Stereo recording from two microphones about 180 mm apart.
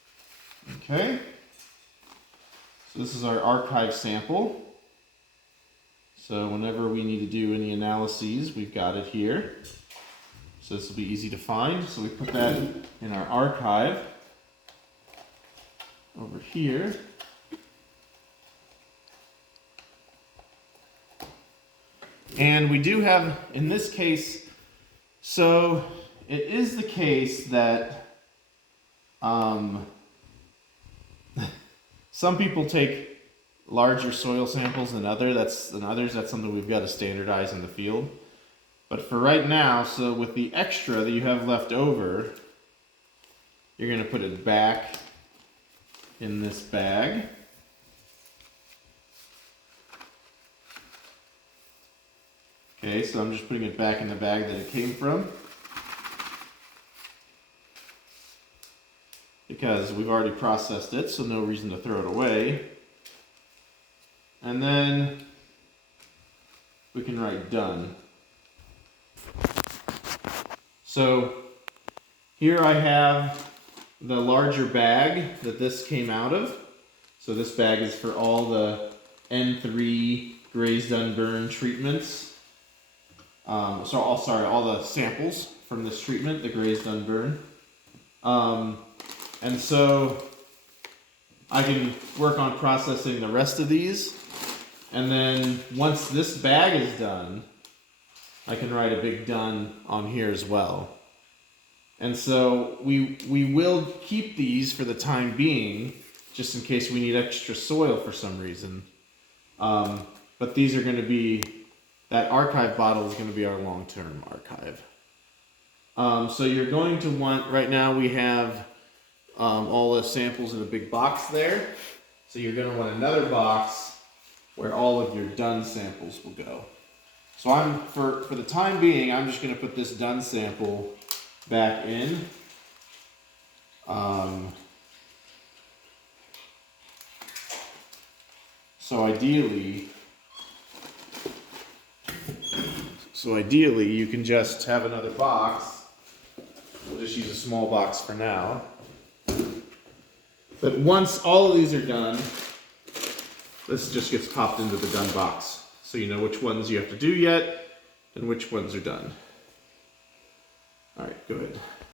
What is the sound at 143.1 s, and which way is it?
Speech, 65° right (ahead or behind).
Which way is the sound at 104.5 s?
50° right (ahead or behind).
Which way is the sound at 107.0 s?
45° right (ahead or behind).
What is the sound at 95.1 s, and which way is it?
Speech, 45° right (ahead or behind).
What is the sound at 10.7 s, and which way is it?
Speech, 45° right (ahead or behind).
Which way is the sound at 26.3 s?
35° right (ahead or behind).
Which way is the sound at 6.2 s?
45° right (ahead or behind).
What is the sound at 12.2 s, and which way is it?
Speech, 30° right (ahead or behind).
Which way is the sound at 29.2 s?
35° right (ahead or behind).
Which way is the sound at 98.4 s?
40° right (ahead or behind).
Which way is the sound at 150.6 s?
20° right (ahead or behind).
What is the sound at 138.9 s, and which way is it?
Speech, 35° right (ahead or behind).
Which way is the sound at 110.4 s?
40° right (ahead or behind).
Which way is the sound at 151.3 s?
40° right (ahead or behind).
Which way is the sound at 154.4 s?
10° left (ahead or behind).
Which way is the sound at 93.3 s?
45° right (ahead or behind).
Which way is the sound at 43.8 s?
50° right (ahead or behind).